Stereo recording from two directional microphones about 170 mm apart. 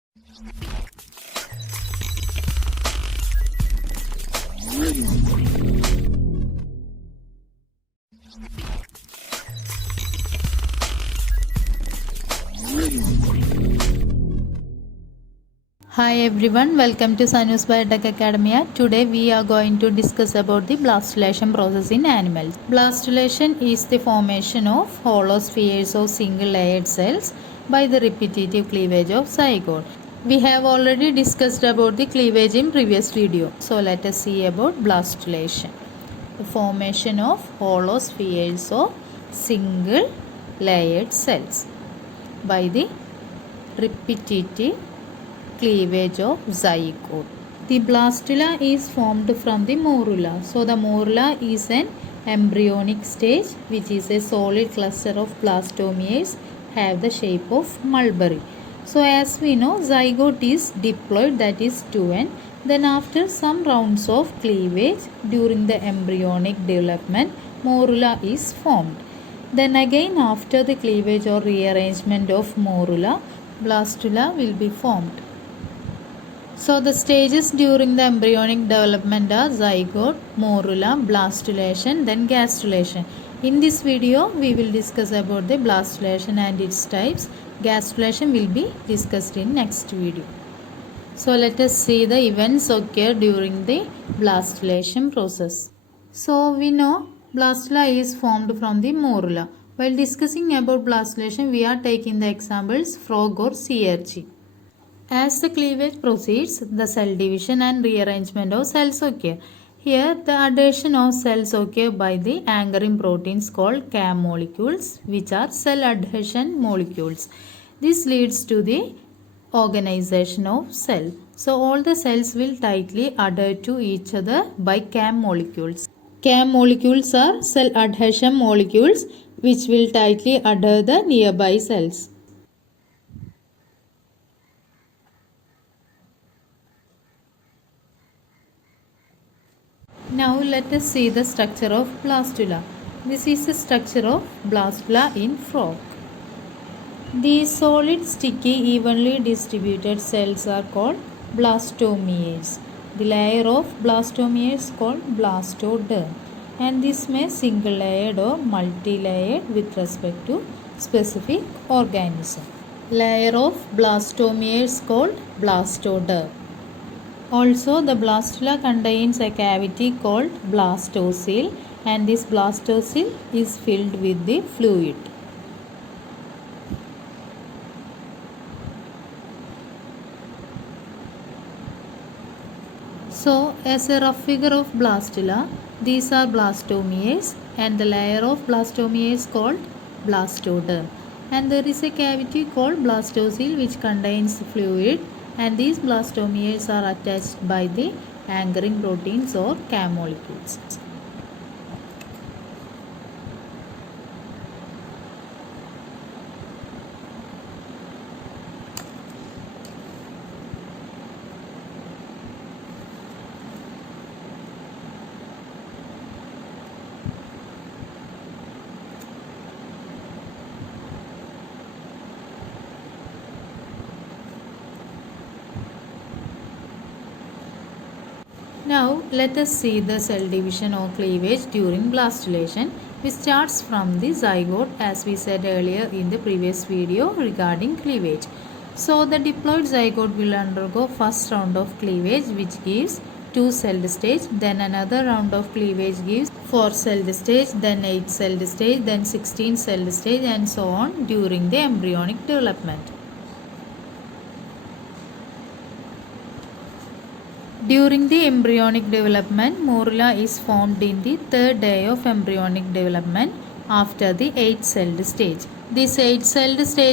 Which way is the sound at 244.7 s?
70° left (ahead or behind).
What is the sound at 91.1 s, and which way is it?
A woman's voice, 60° left (ahead or behind).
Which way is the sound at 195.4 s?
60° left (ahead or behind).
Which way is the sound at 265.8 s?
70° left (ahead or behind).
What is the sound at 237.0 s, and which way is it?
A woman's voice, 70° left (ahead or behind).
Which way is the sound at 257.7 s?
80° left.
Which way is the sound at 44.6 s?
50° left (ahead or behind).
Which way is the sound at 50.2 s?
55° left (ahead or behind).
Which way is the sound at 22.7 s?
55° left (ahead or behind).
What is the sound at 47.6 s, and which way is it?
A woman's voice, 60° left (ahead or behind).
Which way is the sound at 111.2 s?
60° left (ahead or behind).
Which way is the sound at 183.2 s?
60° left (ahead or behind).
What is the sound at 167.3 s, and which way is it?
A woman's voice, 35° left (ahead or behind).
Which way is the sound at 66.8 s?
50° left (ahead or behind).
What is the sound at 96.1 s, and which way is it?
Female singing, 45° left (ahead or behind).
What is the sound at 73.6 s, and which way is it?
A woman's voice, 50° left (ahead or behind).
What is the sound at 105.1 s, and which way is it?
A woman's voice, 65° left (ahead or behind).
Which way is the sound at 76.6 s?
50° left (ahead or behind).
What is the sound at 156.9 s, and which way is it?
A woman's voice, 45° left (ahead or behind).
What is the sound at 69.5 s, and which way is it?
A woman's voice, 50° left (ahead or behind).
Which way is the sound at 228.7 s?
65° left (ahead or behind).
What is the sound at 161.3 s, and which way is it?
A woman's voice, 40° left (ahead or behind).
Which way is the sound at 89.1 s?
55° left (ahead or behind).